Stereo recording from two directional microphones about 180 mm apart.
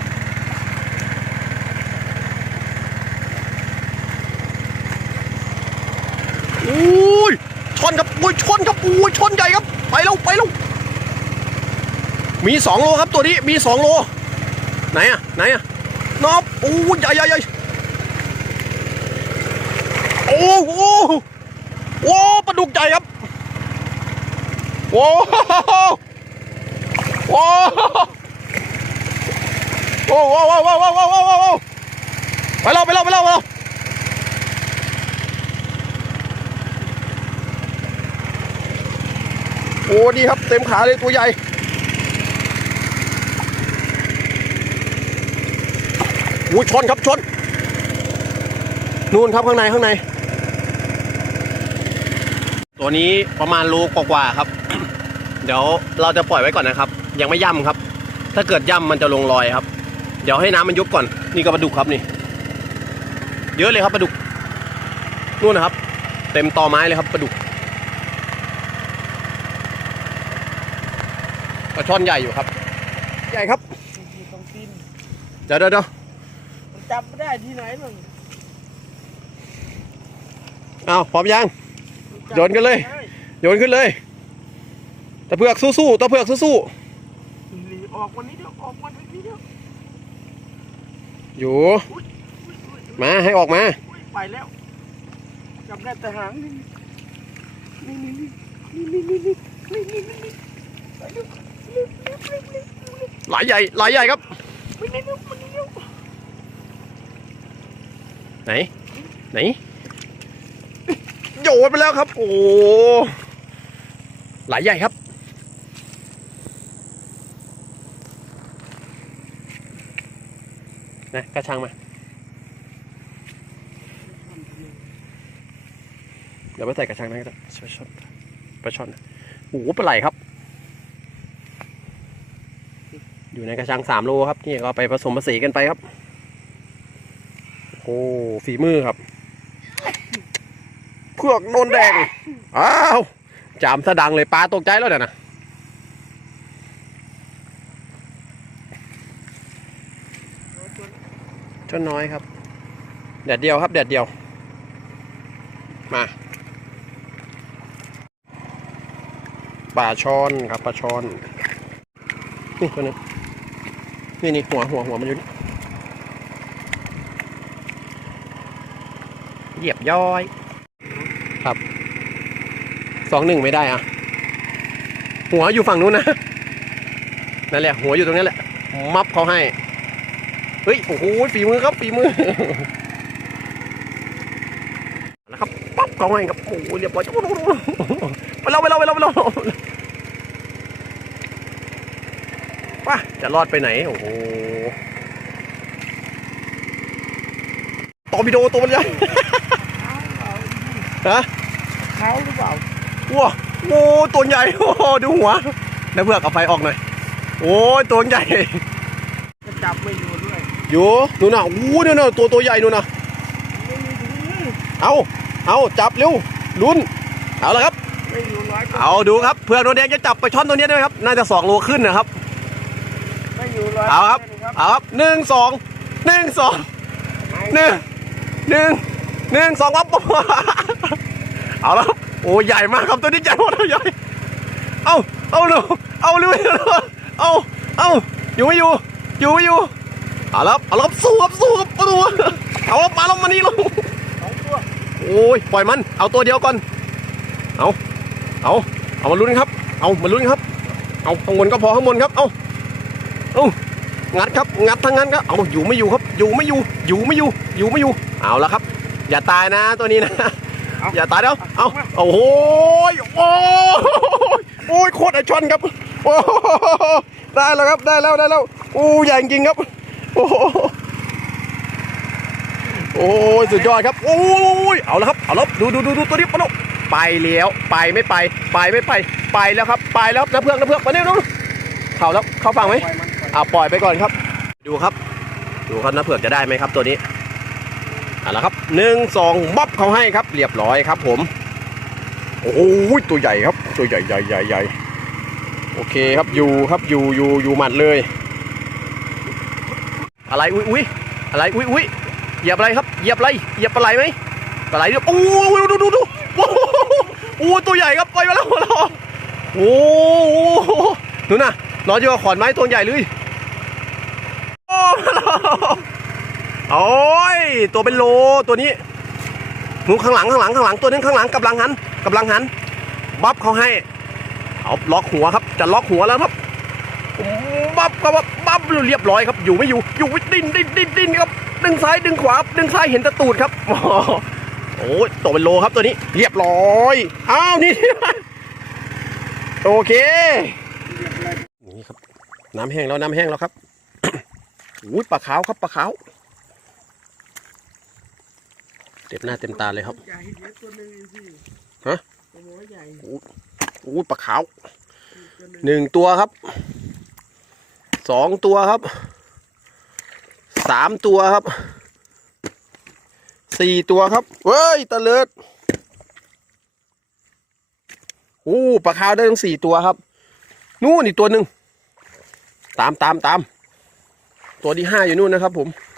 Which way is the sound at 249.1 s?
30° left (ahead or behind).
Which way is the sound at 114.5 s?
10° left (ahead or behind).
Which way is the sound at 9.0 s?
5° left (ahead or behind).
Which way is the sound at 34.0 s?
50° left (ahead or behind).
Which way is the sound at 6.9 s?
10° left (ahead or behind).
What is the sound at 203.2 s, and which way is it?
Speech, 15° left (ahead or behind).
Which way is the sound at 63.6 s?
5° left (ahead or behind).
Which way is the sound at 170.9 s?
40° left (ahead or behind).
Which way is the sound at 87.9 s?
5° left (ahead or behind).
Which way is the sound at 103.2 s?
10° left (ahead or behind).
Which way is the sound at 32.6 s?
5° left (ahead or behind).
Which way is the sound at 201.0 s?
20° left (ahead or behind).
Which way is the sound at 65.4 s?
10° left (ahead or behind).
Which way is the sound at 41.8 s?
45° left (ahead or behind).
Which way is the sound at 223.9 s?
15° left (ahead or behind).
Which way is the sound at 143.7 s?
5° left (ahead or behind).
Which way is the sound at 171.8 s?
40° left (ahead or behind).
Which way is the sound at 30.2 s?
5° left (ahead or behind).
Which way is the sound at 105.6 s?
25° left (ahead or behind).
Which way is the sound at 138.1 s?
5° left (ahead or behind).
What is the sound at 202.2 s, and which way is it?
Speech, 40° left (ahead or behind).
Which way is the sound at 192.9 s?
10° left (ahead or behind).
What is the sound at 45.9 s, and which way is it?
Lawn mower, 25° left (ahead or behind).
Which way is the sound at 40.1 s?
25° left (ahead or behind).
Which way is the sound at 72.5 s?
40° left (ahead or behind).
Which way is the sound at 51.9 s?
30° left (ahead or behind).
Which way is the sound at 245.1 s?
25° left (ahead or behind).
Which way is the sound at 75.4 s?
20° left (ahead or behind).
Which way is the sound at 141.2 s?
15° left (ahead or behind).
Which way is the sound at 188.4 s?
10° left (ahead or behind).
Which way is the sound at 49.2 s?
15° left (ahead or behind).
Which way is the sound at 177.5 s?
20° left (ahead or behind).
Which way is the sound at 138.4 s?
15° left (ahead or behind).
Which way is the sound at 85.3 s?
5° left (ahead or behind).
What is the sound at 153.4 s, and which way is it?
Speech, 15° left (ahead or behind).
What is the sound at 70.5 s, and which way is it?
Vehicle, 30° left (ahead or behind).